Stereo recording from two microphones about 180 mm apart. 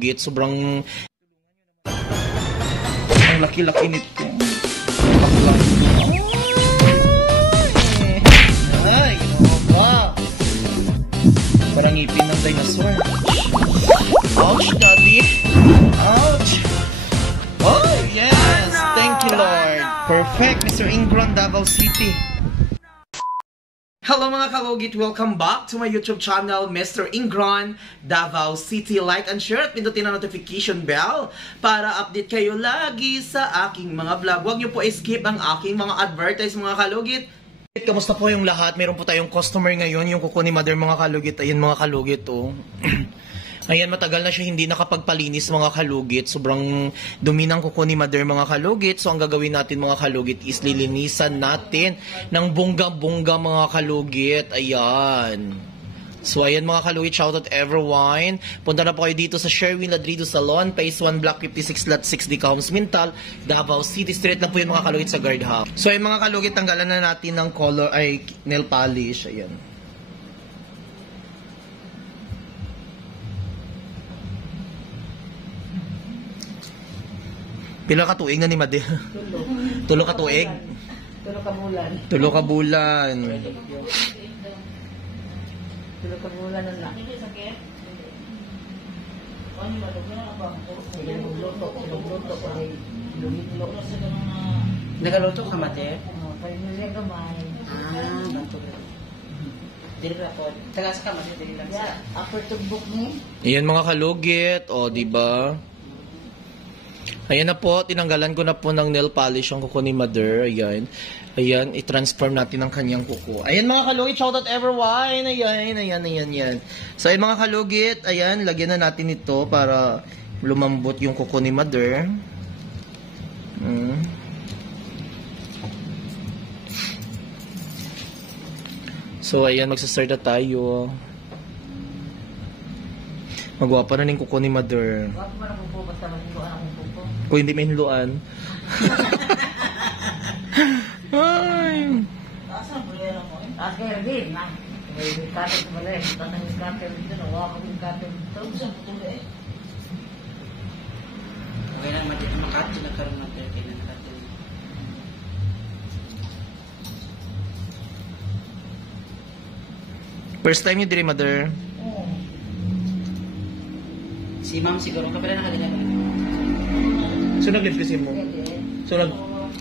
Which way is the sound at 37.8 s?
60° right (ahead or behind).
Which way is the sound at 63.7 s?
55° right (ahead or behind).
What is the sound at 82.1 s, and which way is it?
Speech, 60° right (ahead or behind).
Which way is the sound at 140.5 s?
75° right (ahead or behind).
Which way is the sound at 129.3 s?
60° right (ahead or behind).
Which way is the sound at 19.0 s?
Centre (ahead or behind).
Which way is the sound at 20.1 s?
45° right (ahead or behind).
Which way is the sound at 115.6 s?
60° right (ahead or behind).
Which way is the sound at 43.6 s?
50° right (ahead or behind).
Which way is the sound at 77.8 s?
70° right (ahead or behind).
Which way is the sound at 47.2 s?
70° right (ahead or behind).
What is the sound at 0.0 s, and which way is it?
Speech, 50° right (ahead or behind).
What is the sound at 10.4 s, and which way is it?
Music, centre (ahead or behind).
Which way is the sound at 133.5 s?
60° right (ahead or behind).